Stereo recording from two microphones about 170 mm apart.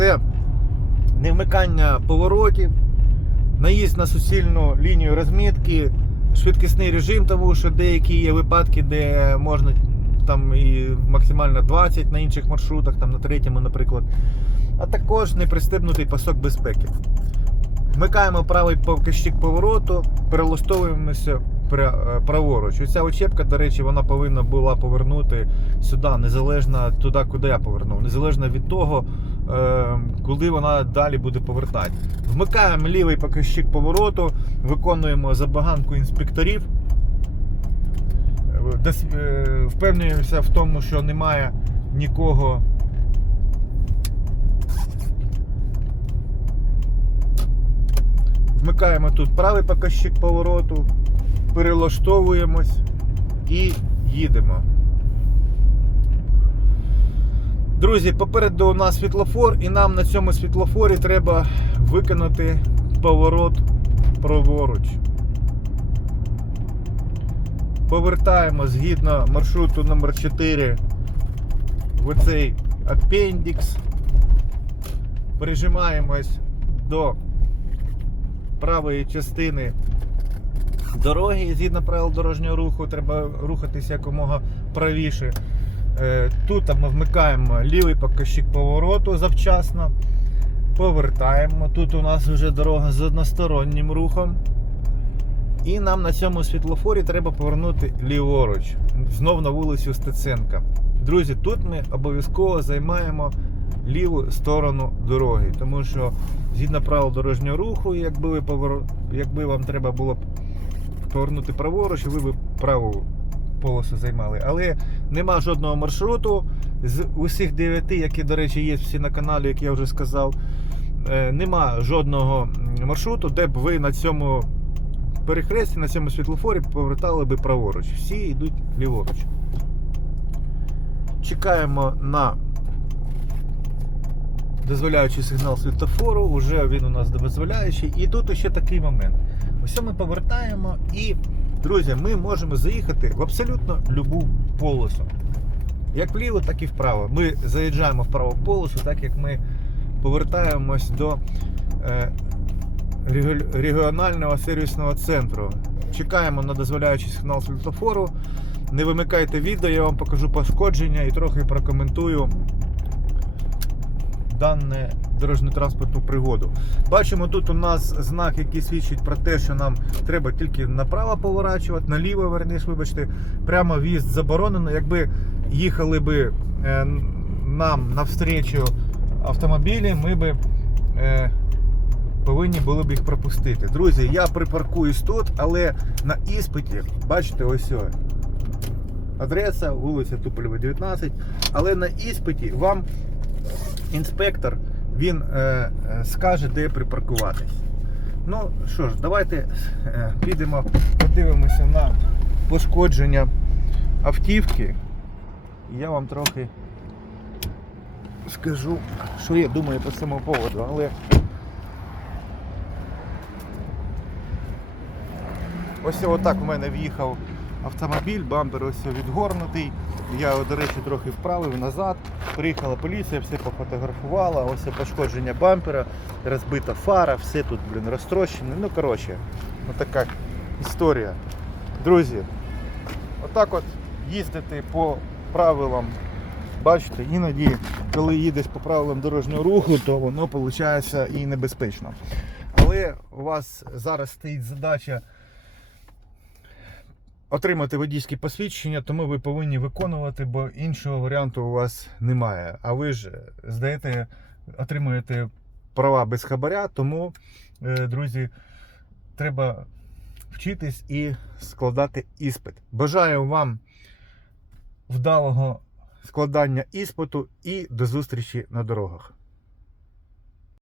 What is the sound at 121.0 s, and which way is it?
Speech, 45° right (ahead or behind).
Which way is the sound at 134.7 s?
40° right (ahead or behind).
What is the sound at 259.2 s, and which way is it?
Speech, 45° right (ahead or behind).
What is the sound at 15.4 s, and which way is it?
Speech, 30° right (ahead or behind).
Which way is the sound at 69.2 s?
20° right (ahead or behind).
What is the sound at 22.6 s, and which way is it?
Speech, 35° right (ahead or behind).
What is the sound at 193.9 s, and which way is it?
Speech, 20° right (ahead or behind).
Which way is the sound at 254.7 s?
65° right (ahead or behind).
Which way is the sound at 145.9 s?
35° right (ahead or behind).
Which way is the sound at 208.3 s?
10° right (ahead or behind).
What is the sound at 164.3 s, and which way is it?
Speech, 40° right (ahead or behind).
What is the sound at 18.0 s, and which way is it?
Speech, 20° right (ahead or behind).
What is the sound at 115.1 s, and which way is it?
Speech, 35° right (ahead or behind).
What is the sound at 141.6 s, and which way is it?
Speech, 20° right (ahead or behind).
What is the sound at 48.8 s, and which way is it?
Speech, 35° right (ahead or behind).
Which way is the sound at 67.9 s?
35° right (ahead or behind).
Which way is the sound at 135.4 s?
25° right (ahead or behind).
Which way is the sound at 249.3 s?
50° right (ahead or behind).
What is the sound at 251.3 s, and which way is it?
Speech, 20° right (ahead or behind).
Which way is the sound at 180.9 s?
25° right (ahead or behind).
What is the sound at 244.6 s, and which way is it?
Speech, 65° right (ahead or behind).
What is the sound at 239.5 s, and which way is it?
Speech, 60° right (ahead or behind).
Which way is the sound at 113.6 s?
50° right (ahead or behind).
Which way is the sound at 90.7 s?
40° right (ahead or behind).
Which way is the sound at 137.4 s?
40° right (ahead or behind).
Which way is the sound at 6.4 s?
35° right (ahead or behind).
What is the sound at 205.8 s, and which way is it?
Speech, 15° right (ahead or behind).